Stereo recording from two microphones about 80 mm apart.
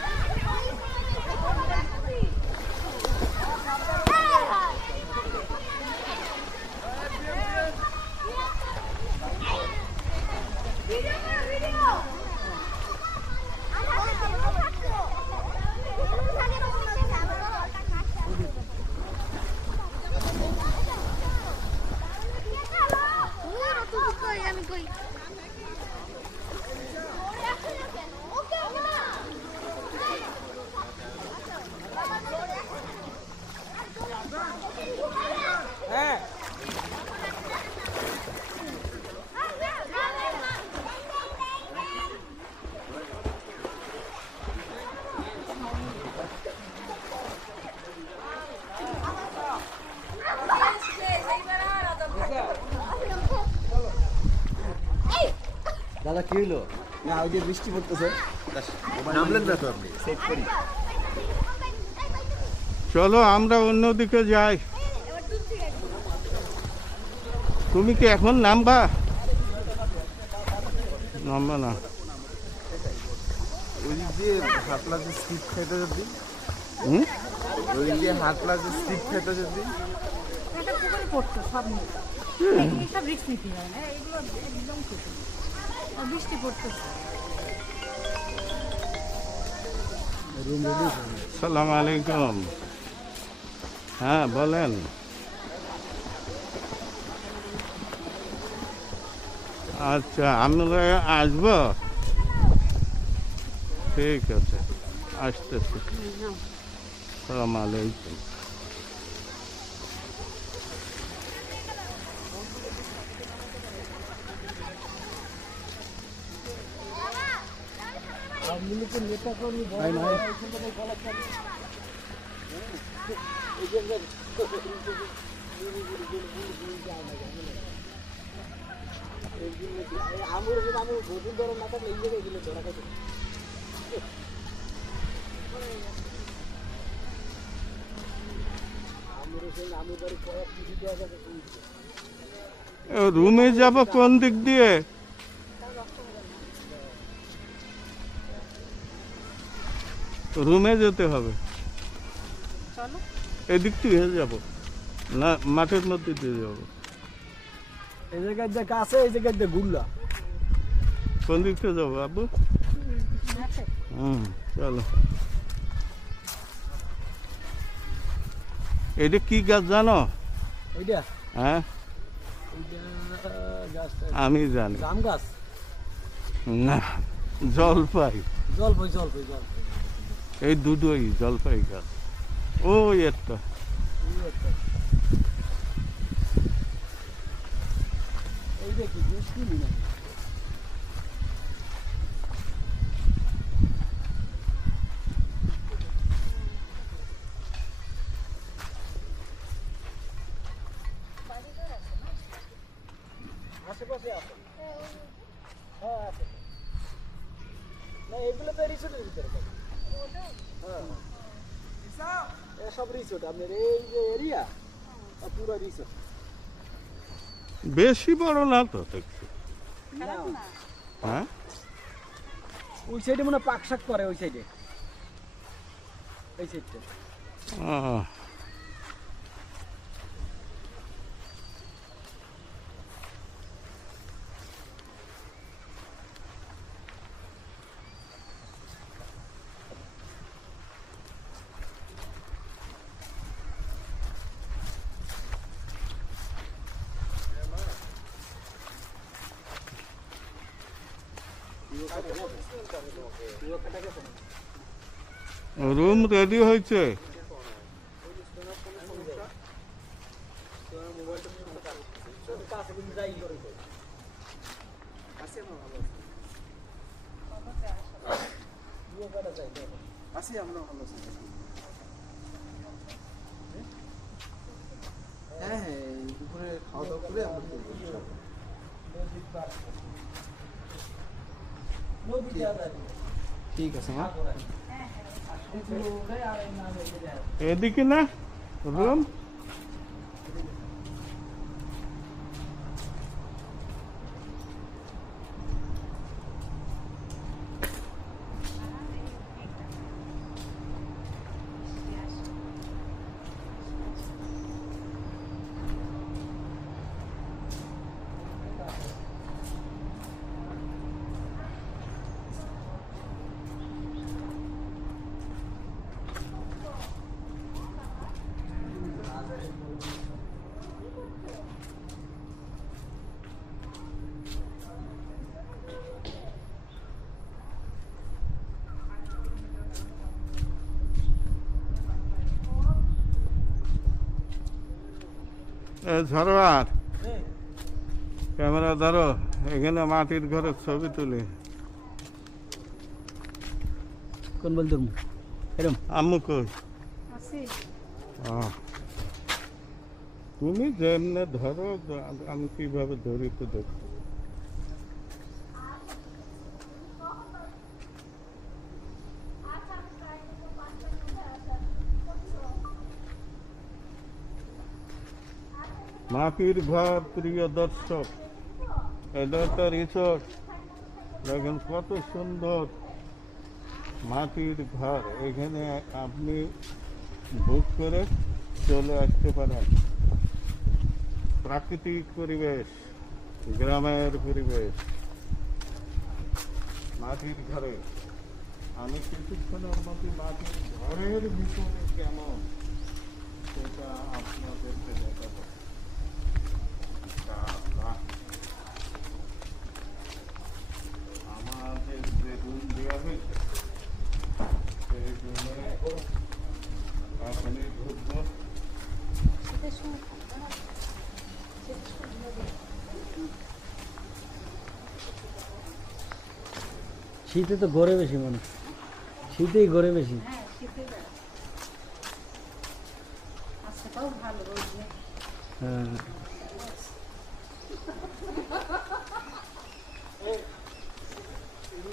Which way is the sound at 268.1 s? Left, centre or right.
Left.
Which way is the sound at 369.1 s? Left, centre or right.
Left.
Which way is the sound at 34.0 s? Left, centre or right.
Left.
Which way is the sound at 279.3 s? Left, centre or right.
Centre.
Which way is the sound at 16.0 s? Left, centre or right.
Left.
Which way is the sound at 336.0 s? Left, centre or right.
Right.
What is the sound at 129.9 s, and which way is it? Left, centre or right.
A child's voice, left.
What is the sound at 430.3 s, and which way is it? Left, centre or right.
Bird, left.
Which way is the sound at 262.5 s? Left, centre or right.
Centre.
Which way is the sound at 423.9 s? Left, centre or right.
Right.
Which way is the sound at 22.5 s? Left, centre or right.
Left.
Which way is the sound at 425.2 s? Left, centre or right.
Centre.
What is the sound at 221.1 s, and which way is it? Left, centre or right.
Cat, centre.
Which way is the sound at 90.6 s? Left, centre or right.
Left.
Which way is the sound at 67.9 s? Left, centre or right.
Centre.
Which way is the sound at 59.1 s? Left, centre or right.
Centre.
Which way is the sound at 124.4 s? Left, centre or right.
Left.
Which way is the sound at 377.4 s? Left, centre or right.
Left.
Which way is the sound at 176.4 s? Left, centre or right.
Centre.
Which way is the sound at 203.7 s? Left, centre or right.
Left.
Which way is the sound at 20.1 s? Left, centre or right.
Left.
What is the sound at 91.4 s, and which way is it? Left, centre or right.
Speech, centre.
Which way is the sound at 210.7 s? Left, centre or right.
Left.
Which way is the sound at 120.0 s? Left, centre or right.
Left.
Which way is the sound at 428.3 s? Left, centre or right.
Left.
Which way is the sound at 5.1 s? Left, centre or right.
Left.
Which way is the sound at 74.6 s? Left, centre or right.
Left.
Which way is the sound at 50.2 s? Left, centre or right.
Right.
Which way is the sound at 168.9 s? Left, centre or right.
Centre.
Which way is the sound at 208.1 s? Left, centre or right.
Left.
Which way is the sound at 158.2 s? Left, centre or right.
Left.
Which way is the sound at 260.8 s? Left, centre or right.
Centre.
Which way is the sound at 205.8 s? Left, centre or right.
Left.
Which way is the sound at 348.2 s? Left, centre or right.
Centre.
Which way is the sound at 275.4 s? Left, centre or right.
Right.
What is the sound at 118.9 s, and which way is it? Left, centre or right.
Speech, left.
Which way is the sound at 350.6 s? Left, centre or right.
Left.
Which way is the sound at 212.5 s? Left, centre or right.
Left.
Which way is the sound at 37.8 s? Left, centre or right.
Left.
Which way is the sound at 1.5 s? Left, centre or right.
Left.